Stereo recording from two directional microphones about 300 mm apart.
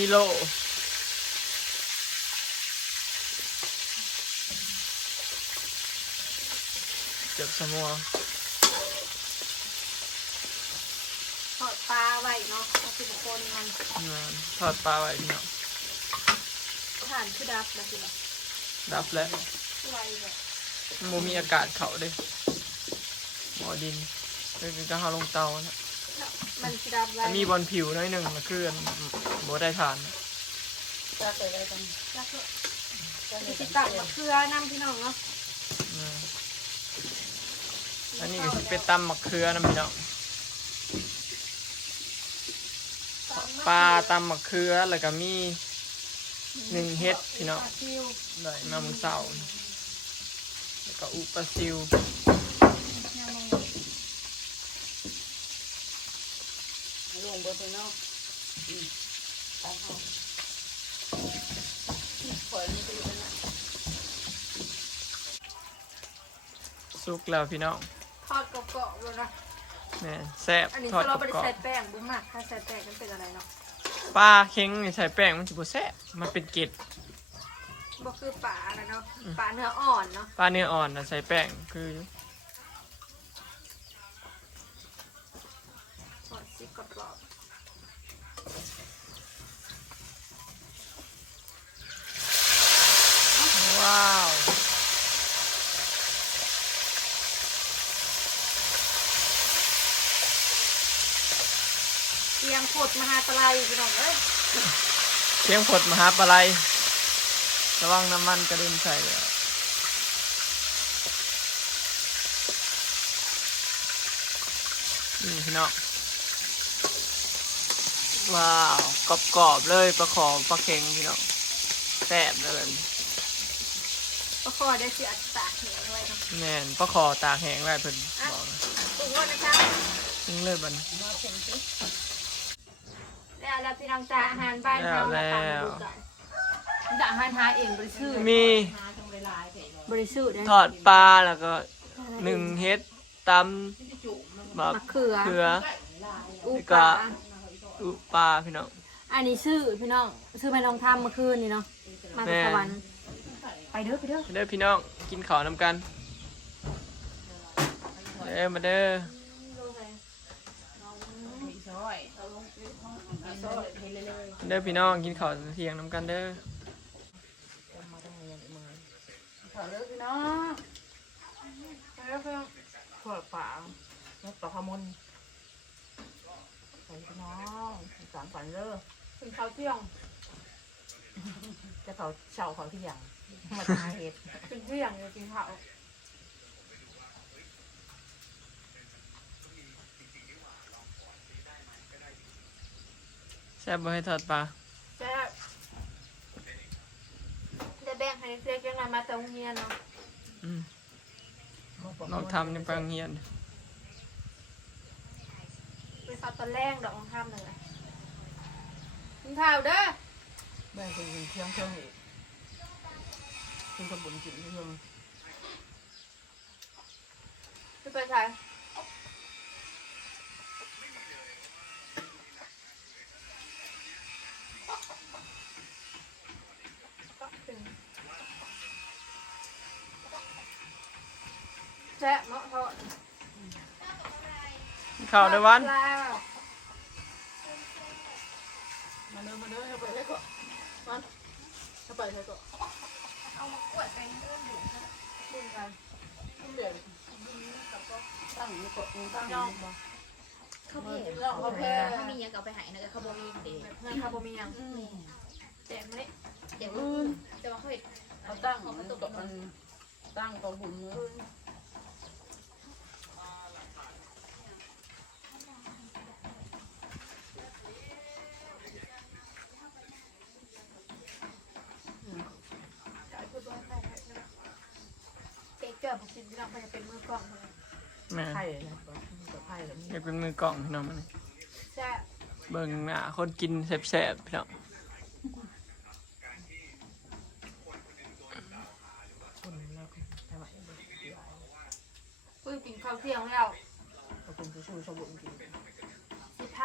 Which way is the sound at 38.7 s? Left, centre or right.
Centre.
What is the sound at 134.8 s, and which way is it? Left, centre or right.
Speech, centre.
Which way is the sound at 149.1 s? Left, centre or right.
Centre.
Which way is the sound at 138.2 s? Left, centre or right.
Centre.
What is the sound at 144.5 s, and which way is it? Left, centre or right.
Speech, centre.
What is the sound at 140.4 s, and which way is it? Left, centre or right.
Speech, centre.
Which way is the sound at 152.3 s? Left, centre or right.
Centre.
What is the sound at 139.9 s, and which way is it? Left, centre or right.
Speech, centre.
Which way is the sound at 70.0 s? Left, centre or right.
Centre.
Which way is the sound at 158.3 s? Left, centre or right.
Centre.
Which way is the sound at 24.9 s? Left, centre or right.
Centre.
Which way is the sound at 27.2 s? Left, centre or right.
Centre.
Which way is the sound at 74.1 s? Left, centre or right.
Centre.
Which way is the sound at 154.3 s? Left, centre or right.
Centre.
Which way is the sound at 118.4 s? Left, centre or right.
Centre.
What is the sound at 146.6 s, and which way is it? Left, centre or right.
Speech, centre.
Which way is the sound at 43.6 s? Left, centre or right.
Centre.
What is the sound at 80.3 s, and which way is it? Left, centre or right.
A woman's voice, centre.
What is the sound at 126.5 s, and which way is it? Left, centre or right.
Speech, centre.